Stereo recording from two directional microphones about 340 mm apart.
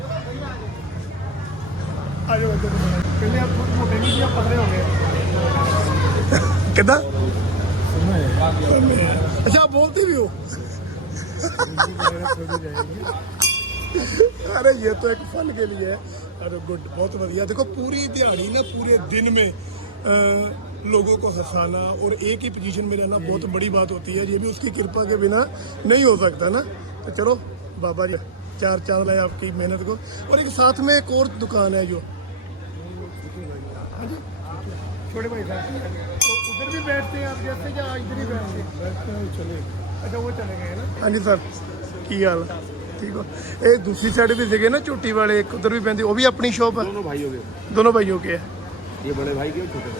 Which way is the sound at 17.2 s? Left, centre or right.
Centre.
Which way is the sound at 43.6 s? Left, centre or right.
Centre.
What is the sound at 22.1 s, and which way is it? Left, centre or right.
A man's voice, centre.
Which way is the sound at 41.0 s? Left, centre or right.
Centre.